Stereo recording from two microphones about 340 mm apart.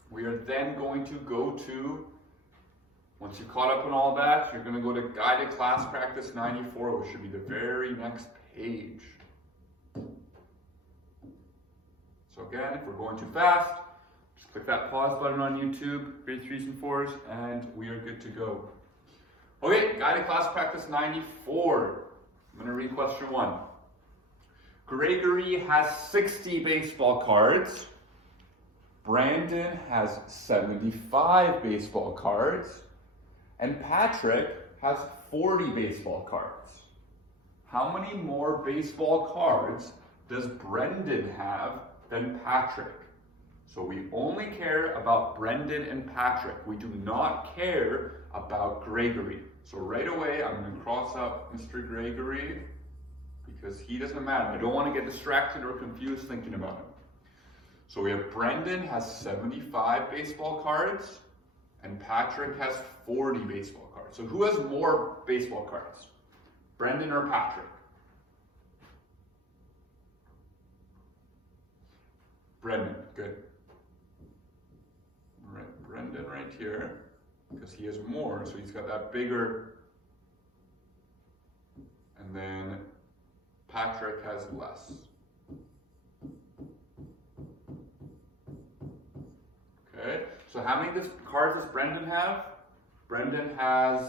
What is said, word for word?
We are then going to go to, once you're caught up in all that, you're going to go to Guided Class Practice ninety-four, which should be the very next page. So again, if we're going too fast, just click that pause button on YouTube, grade threes and fours, and we are good to go. Okay, Guided Class Practice ninety-four. I'm going to read question one. Gregory has sixty baseball cards. Brandon has seventy-five baseball cards. And Patrick has forty baseball cards. How many more baseball cards does Brendan have than Patrick? So we only care about Brendan and Patrick. We do not care about Gregory. So right away, I'm going to cross out Mister Gregory because he doesn't matter. I don't want to get distracted or confused thinking about him. So we have Brendan has seventy-five baseball cards and Patrick has forty baseball cards. So who has more baseball cards? Brendan or Patrick? Brendan, good. All right, Brendan right here, because he has more, so he's got that bigger. And then Patrick has less. Okay, so how many cards does Brendan have? Brendan has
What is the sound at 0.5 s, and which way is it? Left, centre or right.
A man's voice, centre.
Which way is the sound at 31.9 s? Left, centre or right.
Centre.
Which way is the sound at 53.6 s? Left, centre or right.
Centre.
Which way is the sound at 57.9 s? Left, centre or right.
Centre.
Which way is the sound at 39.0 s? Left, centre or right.
Centre.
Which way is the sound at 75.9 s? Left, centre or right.
Centre.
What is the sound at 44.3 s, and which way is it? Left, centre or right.
A man's voice, centre.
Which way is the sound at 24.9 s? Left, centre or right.
Centre.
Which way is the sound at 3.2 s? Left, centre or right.
Centre.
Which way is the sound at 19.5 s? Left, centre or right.
Centre.